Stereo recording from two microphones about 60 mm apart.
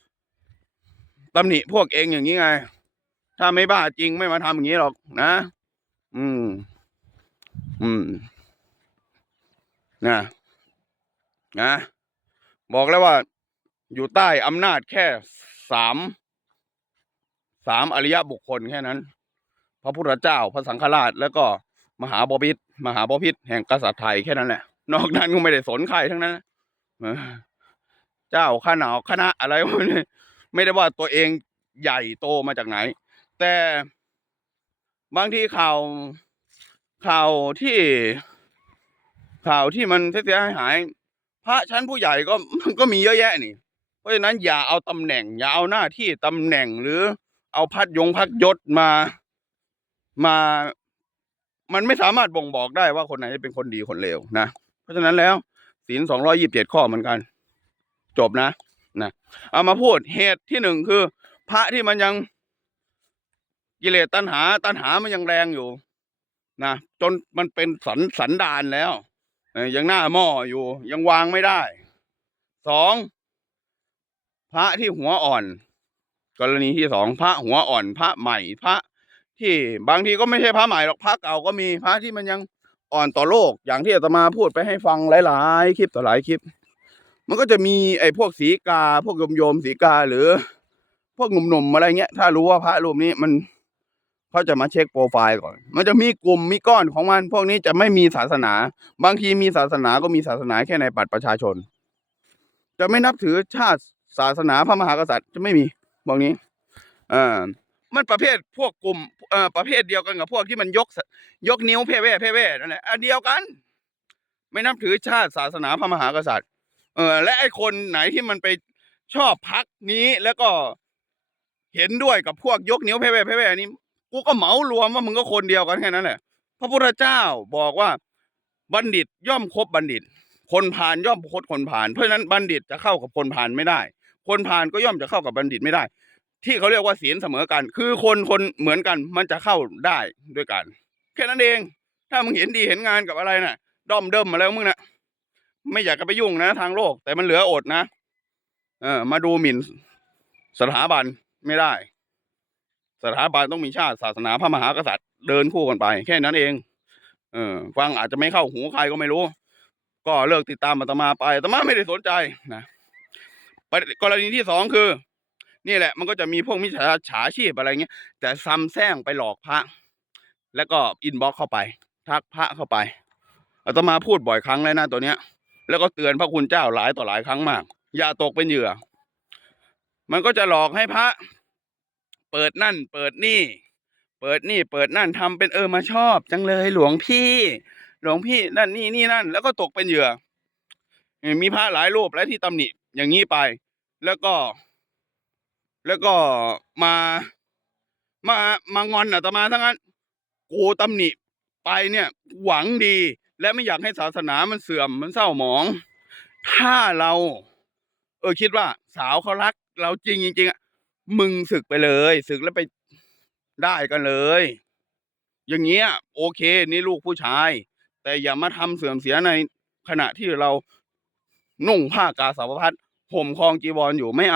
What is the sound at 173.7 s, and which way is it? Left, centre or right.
Speech, left.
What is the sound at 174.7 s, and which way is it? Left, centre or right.
Speech, left.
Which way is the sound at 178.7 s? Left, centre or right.
Left.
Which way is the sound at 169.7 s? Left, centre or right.
Left.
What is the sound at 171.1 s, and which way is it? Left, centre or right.
Speech, left.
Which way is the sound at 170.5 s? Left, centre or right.
Left.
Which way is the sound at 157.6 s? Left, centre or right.
Left.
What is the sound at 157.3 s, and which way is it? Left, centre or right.
Speech, left.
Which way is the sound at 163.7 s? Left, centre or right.
Centre.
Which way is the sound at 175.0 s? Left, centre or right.
Left.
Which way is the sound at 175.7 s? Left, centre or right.
Left.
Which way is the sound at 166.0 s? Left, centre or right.
Left.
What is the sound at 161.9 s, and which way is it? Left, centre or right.
Speech, left.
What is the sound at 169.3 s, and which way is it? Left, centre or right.
Speech, centre.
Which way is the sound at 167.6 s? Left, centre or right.
Left.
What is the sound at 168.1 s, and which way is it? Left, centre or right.
Speech, left.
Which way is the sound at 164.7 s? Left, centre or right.
Left.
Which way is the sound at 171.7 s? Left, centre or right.
Left.